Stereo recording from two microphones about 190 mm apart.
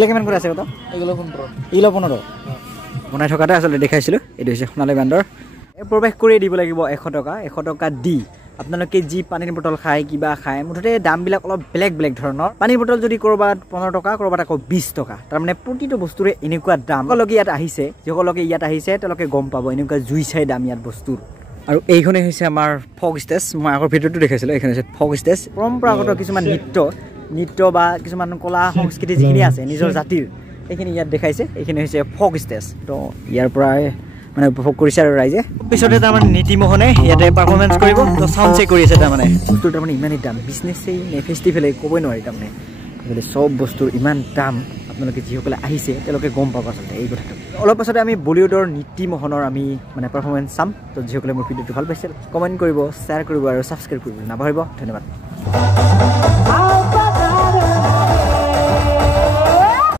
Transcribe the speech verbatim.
কিমান করে আছে কত এগুলো পনেরো এগুলো পনেরো বনাই থকাতে আসলে দেখাইছিলো এইটো হৈছে সোণালী বান্দৰ এই প্ৰৱেশ কৰি দিব লাগিব এশ টকা এশ টকা দি আপোনালোকে যি পানীৰ বটল খায় কিবা খায় মুঠতে দামবিলাক অলপ বেলেগ বেলেগ ধৰণৰ পানীৰ বটল যদি কৰবাত পোন্ধৰ টকা কৰবাত আকৌ বিশ টকা তাৰমানে প্ৰতিটো বস্তুৰে এনেকুৱা দাম সকলোকে ইয়াত আহিছে সকলোকে ইয়াত আহিছে তেওঁলোকে গম পাব এনেকুৱা জুই চাই দাম ইয়াত বস্তুৰ আৰু এইখনে হৈছে আমাৰ ফক ষ্টেজ মই আগৰ ভিডিঅ'টো দেখাইছিলো এইখন হৈছে ফক ষ্টেজ পৰম্পৰাগত কিছুমান নৃত্য নৃত্য বা কিছুমান কলা সংস্কৃতি যিখিনি আছে নিজৰ জাতিৰ এইখিনি ইয়াত দেখাইছে এইখিনি হৈছে ফক ষ্টেজ তো ইয়াৰ পৰাই মানে উপভোগ কৰিছে আৰু ৰাইজে পিছতে তাৰমানে নীতিমোহনে ইয়াতে পাৰফৰ্মেঞ্চ কৰিব তো চাউণ্ড চেক কৰি আছে তাৰমানে বস্তুৰ তাৰমানে ইমানেই দাম বিজনেছেই নে ফেষ্টিভেলে ক'বই নোৱাৰি তাৰমানে গতিকে চব বস্তুৰ ইমান দাম আপোনালোকে যিসকলে আহিছে তেওঁলোকে গম পাব আচলতে এই কথাটো অলপ পাছতে আমি বলিউডৰ নীতিমোহনৰ আমি মানে পাৰফৰ্মেঞ্চ চাম তো যিসকলে মোৰ ভিডিঅ'টো ভাল পাইছে কমেণ্ট কৰিব শ্বেয়াৰ কৰিব আৰু ছাবস্ক্ৰাইব কৰিব নাপাহৰিব ধন্যবাদ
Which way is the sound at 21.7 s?
25° right (ahead or behind).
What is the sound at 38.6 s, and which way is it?
Speech, 20° right (ahead or behind).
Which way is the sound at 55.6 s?
15° left (ahead or behind).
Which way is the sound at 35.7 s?
25° right (ahead or behind).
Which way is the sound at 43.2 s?
5° right (ahead or behind).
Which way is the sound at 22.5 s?
5° right (ahead or behind).